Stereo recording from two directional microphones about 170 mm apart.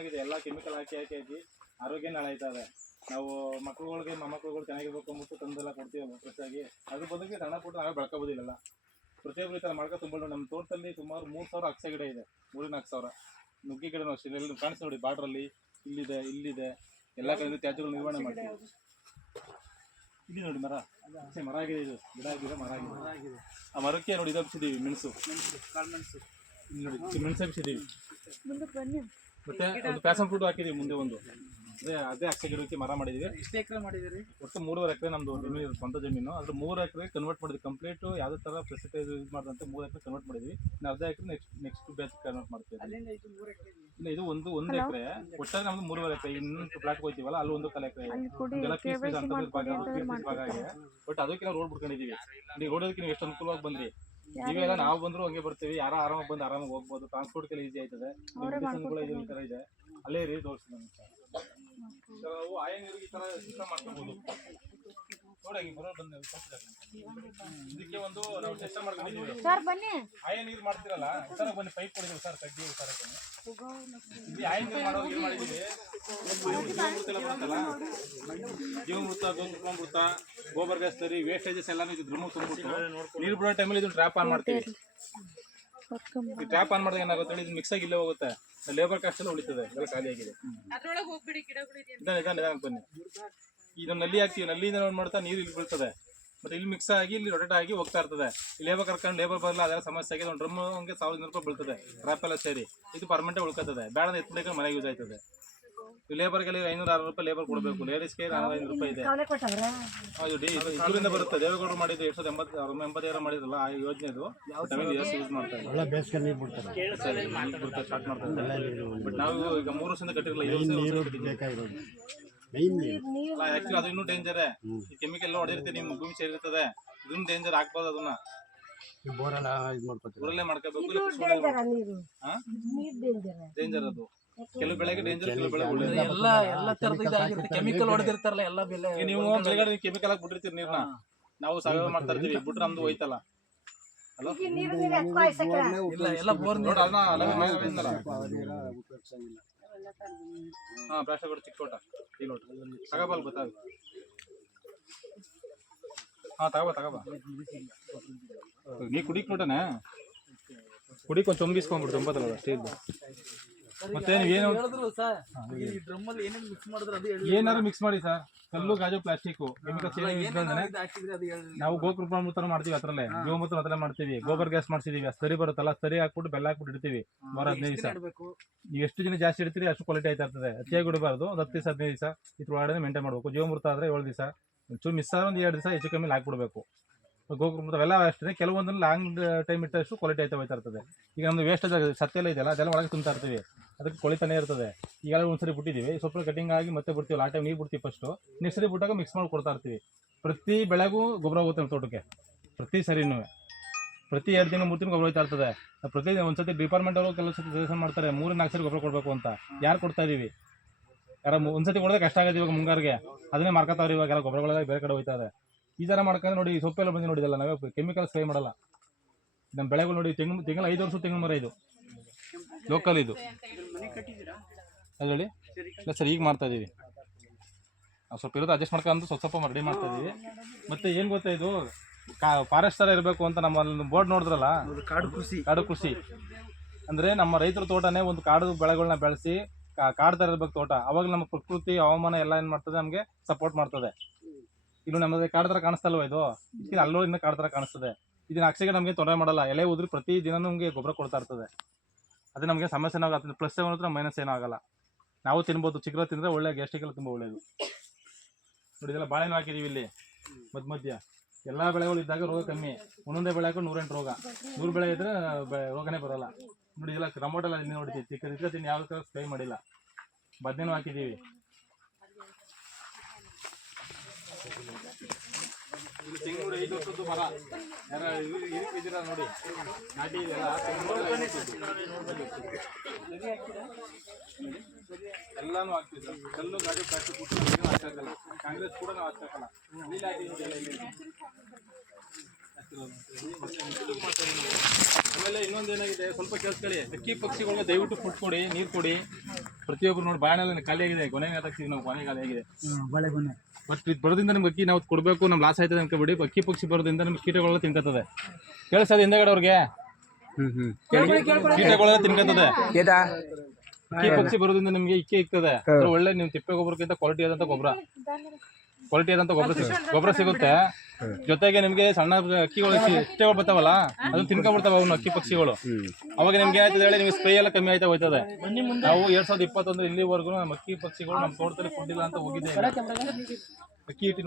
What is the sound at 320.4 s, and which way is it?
Speech, 50° right (ahead or behind).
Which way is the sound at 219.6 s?
45° right (ahead or behind).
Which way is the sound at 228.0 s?
30° right (ahead or behind).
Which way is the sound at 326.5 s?
45° right (ahead or behind).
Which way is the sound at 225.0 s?
30° right (ahead or behind).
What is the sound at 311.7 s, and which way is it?
A man's voice, 40° right (ahead or behind).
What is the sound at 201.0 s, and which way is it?
A man's voice, 50° right (ahead or behind).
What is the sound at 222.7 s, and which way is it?
A man's voice, 30° right (ahead or behind).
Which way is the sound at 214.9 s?
45° right (ahead or behind).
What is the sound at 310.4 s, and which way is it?
Speech, 5° left (ahead or behind).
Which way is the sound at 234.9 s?
10° left (ahead or behind).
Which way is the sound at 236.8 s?
30° right (ahead or behind).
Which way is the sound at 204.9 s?
50° right (ahead or behind).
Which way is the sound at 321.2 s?
35° right (ahead or behind).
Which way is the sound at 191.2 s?
25° right (ahead or behind).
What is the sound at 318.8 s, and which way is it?
A man's voice, 40° right (ahead or behind).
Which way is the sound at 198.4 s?
55° right (ahead or behind).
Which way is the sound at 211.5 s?
45° right (ahead or behind).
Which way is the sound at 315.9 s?
35° right (ahead or behind).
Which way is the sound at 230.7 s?
35° right (ahead or behind).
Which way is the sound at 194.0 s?
35° right (ahead or behind).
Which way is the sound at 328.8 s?
45° right (ahead or behind).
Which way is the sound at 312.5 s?
15° left (ahead or behind).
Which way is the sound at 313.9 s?
Centre (ahead or behind).